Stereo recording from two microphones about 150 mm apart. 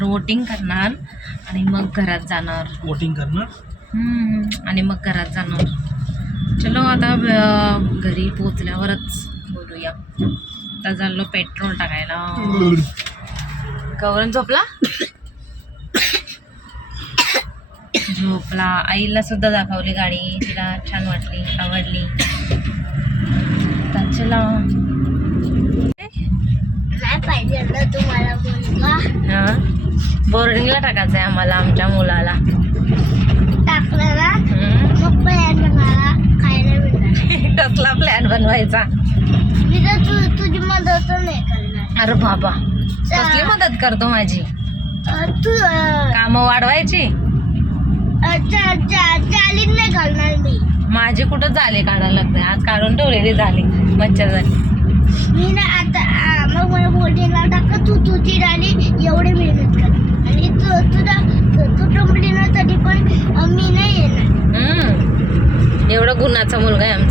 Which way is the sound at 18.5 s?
15° right (ahead or behind).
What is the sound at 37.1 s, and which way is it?
A woman's voice, 25° right (ahead or behind).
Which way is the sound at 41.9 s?
20° right (ahead or behind).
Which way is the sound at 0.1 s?
5° right (ahead or behind).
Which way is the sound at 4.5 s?
10° right (ahead or behind).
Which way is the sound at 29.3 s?
15° right (ahead or behind).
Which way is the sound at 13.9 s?
20° right (ahead or behind).